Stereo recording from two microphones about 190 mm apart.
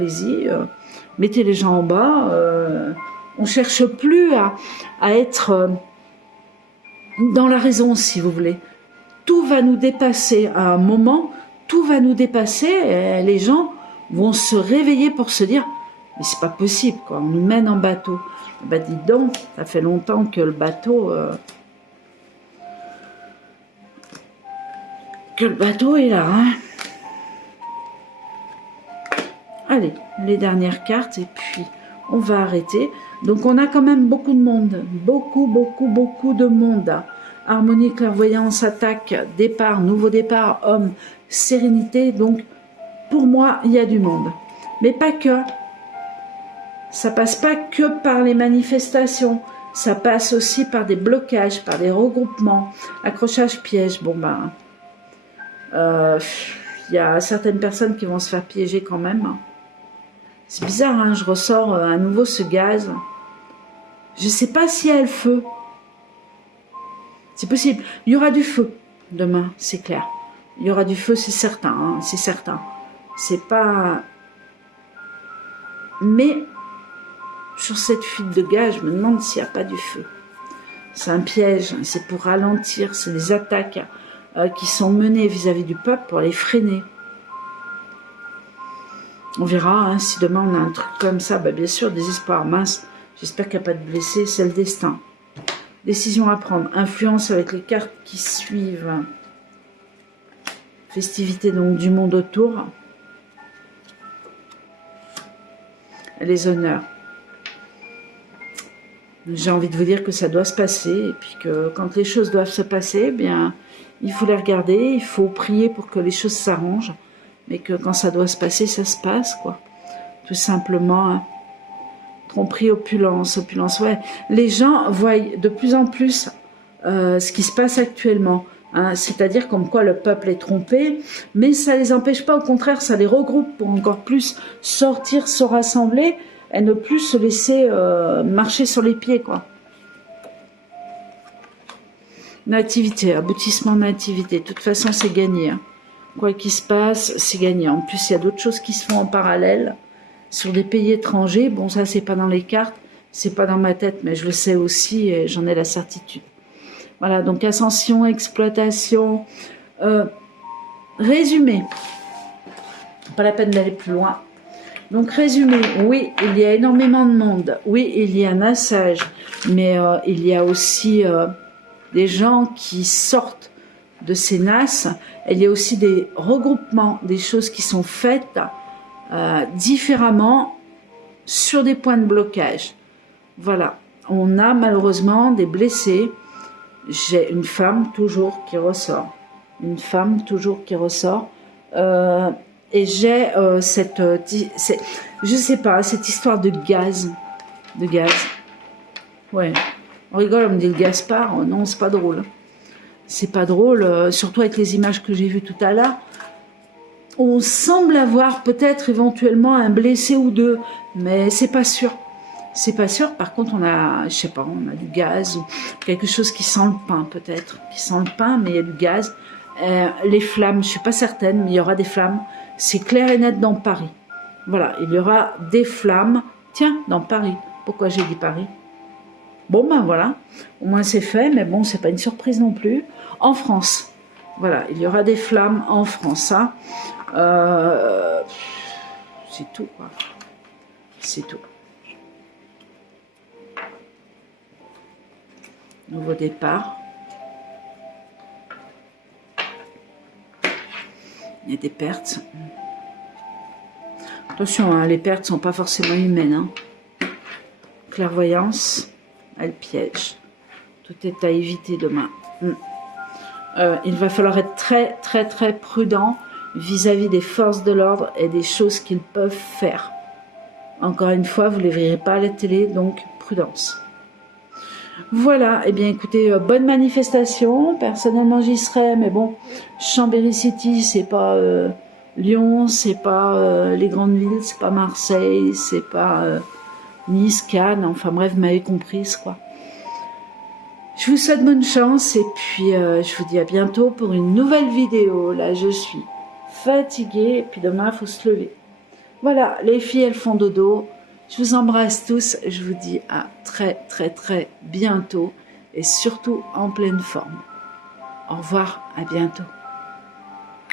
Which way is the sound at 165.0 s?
65° right (ahead or behind).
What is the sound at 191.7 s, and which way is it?
Speech, 30° right (ahead or behind).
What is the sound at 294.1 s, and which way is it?
Speech, 30° right (ahead or behind).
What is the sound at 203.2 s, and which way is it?
Speech, 55° right (ahead or behind).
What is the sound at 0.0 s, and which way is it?
Speech, 55° right (ahead or behind).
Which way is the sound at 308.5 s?
45° right (ahead or behind).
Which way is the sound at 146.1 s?
30° right (ahead or behind).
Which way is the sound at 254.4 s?
50° right (ahead or behind).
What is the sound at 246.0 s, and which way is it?
Speech, 60° right (ahead or behind).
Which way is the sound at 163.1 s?
70° right (ahead or behind).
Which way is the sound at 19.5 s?
50° right (ahead or behind).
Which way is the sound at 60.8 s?
45° right (ahead or behind).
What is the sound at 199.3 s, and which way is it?
Speech, 45° right (ahead or behind).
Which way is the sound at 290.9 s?
55° right (ahead or behind).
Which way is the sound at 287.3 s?
40° right (ahead or behind).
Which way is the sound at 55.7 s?
50° right (ahead or behind).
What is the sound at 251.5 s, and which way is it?
Speech, 50° right (ahead or behind).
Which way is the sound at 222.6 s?
45° right (ahead or behind).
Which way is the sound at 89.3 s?
40° right (ahead or behind).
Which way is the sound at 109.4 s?
55° right (ahead or behind).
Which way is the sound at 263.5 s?
40° right (ahead or behind).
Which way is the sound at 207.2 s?
55° right (ahead or behind).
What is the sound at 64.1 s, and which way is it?
Speech, 50° right (ahead or behind).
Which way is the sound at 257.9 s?
40° right (ahead or behind).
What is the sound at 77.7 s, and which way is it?
Speech, 50° right (ahead or behind).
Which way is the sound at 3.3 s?
60° right (ahead or behind).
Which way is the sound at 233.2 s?
45° right (ahead or behind).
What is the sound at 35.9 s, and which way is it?
A woman's voice, 60° right (ahead or behind).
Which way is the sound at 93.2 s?
55° right (ahead or behind).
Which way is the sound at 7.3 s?
40° right (ahead or behind).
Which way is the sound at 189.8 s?
35° right (ahead or behind).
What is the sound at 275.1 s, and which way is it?
Speech, 50° right (ahead or behind).